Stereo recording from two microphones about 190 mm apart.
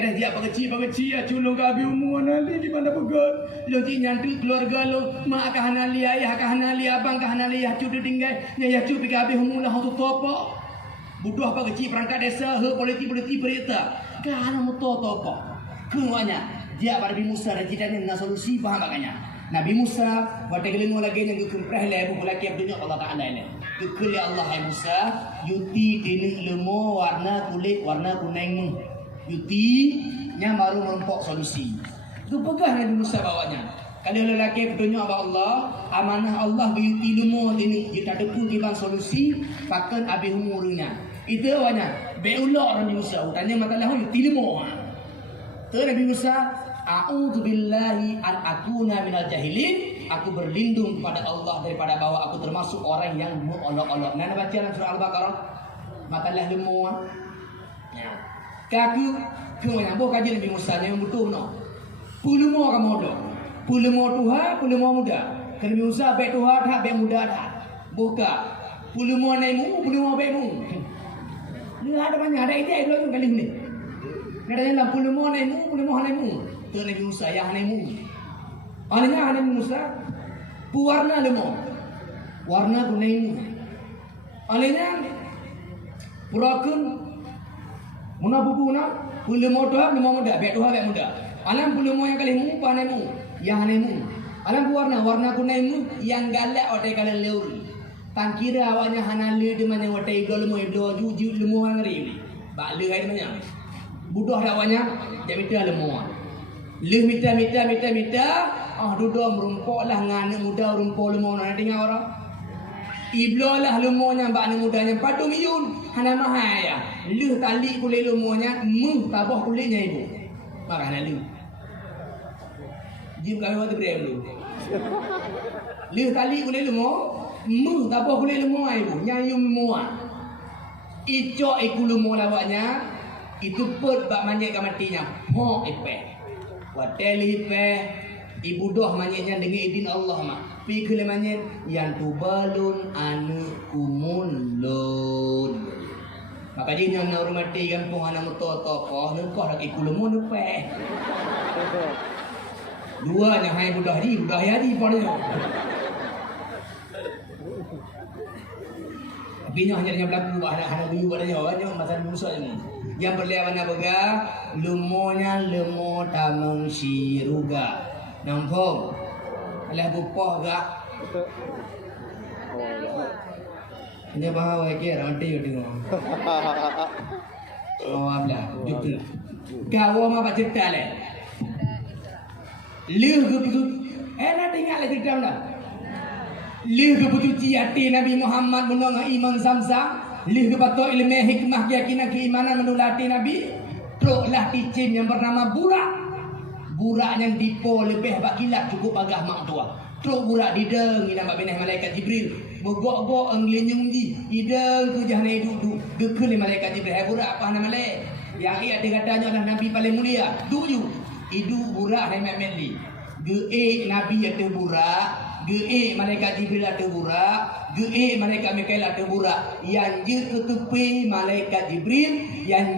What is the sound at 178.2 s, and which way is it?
Music, 35° left (ahead or behind).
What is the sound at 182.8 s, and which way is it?
A man's voice, 35° left (ahead or behind).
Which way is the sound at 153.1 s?
35° left (ahead or behind).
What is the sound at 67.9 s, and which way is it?
A man's voice, 40° left (ahead or behind).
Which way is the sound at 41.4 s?
45° left (ahead or behind).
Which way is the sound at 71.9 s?
40° left (ahead or behind).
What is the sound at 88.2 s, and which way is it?
A man's voice, 40° left (ahead or behind).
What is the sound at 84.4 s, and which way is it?
A man's voice, 40° left (ahead or behind).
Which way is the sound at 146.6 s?
35° left (ahead or behind).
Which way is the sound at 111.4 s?
35° left (ahead or behind).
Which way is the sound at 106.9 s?
35° left (ahead or behind).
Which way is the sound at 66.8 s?
40° left (ahead or behind).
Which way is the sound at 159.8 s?
35° left (ahead or behind).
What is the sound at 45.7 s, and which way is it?
A woman's voice, 45° left (ahead or behind).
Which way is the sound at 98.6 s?
30° left (ahead or behind).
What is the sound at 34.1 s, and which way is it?
A man's voice, 40° left (ahead or behind).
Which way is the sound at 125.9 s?
35° left (ahead or behind).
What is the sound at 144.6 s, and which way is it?
A man's voice, 35° left (ahead or behind).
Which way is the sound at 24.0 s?
40° left (ahead or behind).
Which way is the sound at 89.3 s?
40° left (ahead or behind).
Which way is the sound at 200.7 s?
35° left (ahead or behind).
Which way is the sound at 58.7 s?
35° left (ahead or behind).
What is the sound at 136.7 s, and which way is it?
A man's voice, 35° left (ahead or behind).